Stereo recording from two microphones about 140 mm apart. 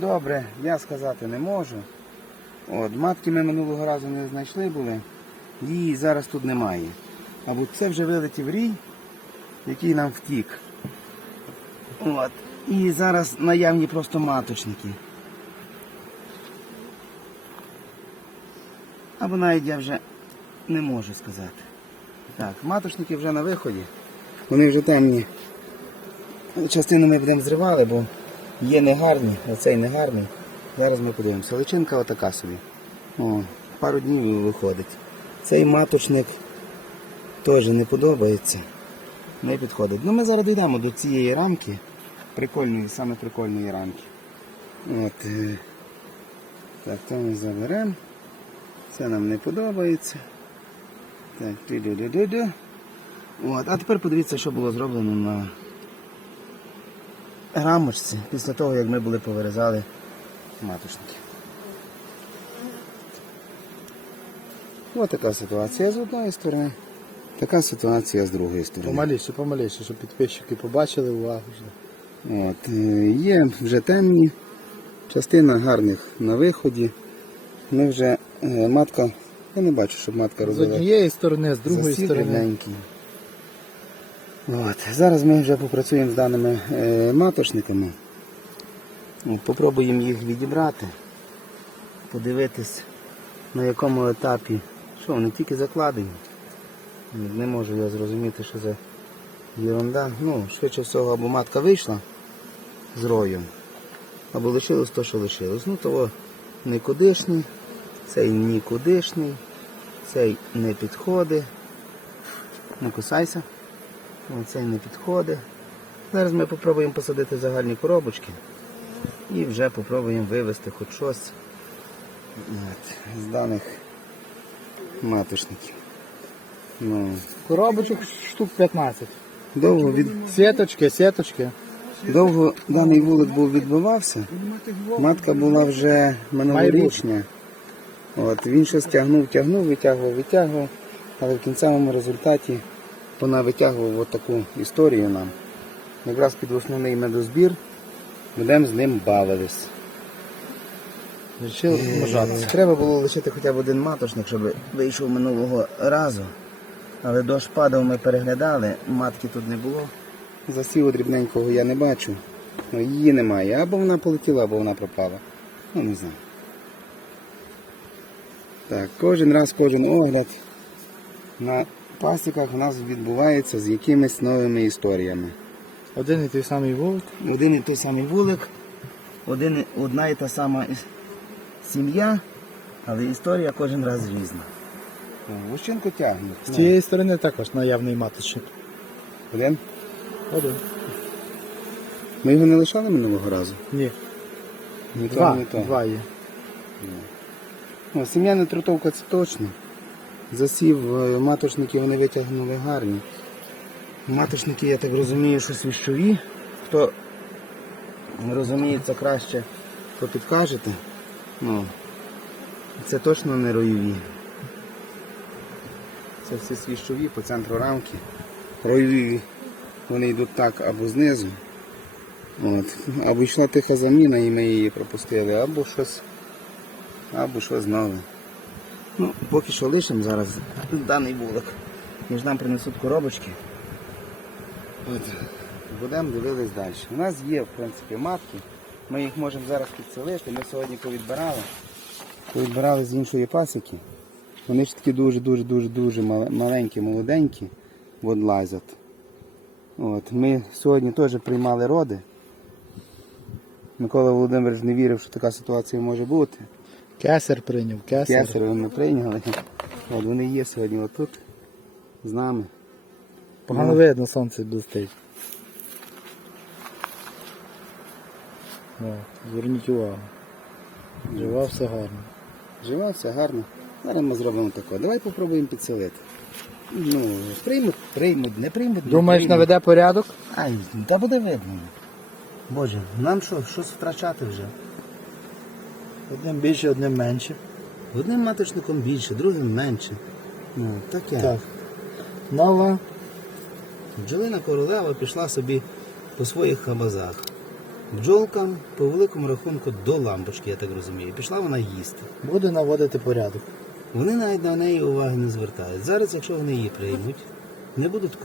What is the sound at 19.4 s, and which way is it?
Speech, 20° left (ahead or behind).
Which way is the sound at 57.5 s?
20° left (ahead or behind).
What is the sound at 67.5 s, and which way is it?
Speech, 90° left.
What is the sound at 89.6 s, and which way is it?
Speech, 40° left (ahead or behind).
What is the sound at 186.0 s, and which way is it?
Speech, 50° left (ahead or behind).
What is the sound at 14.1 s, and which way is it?
Speech, 45° left (ahead or behind).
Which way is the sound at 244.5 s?
55° right (ahead or behind).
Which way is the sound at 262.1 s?
40° right (ahead or behind).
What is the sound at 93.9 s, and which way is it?
Speech, 15° left (ahead or behind).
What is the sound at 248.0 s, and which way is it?
Speech, 25° right (ahead or behind).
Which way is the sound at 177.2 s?
70° left (ahead or behind).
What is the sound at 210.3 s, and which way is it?
Speech, 40° left (ahead or behind).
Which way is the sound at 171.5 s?
60° left (ahead or behind).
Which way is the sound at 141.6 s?
50° left (ahead or behind).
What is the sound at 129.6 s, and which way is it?
A man's voice, 80° left.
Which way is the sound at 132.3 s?
45° left (ahead or behind).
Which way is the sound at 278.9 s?
10° left (ahead or behind).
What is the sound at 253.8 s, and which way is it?
Speech, 20° right (ahead or behind).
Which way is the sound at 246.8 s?
60° right (ahead or behind).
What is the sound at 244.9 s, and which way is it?
Speech, 70° right (ahead or behind).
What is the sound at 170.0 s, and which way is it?
Speech, 55° left (ahead or behind).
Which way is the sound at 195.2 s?
15° left (ahead or behind).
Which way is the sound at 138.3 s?
50° left (ahead or behind).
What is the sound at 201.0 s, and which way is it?
Speech, 35° left (ahead or behind).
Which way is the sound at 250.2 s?
35° right (ahead or behind).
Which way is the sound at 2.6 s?
20° left (ahead or behind).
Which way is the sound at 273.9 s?
55° left (ahead or behind).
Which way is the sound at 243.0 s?
45° right (ahead or behind).